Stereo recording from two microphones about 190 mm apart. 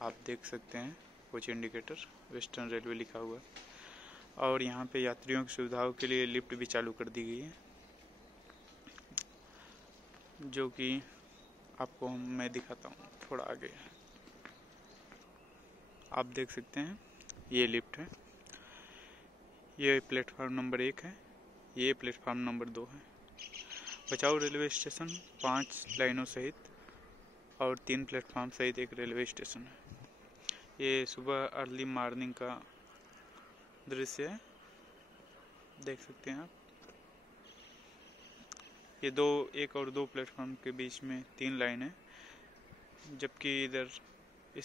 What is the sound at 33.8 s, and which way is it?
Speech, centre (ahead or behind).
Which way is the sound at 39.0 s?
Centre (ahead or behind).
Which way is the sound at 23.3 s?
55° right (ahead or behind).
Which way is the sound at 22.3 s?
5° right (ahead or behind).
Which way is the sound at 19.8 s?
5° right (ahead or behind).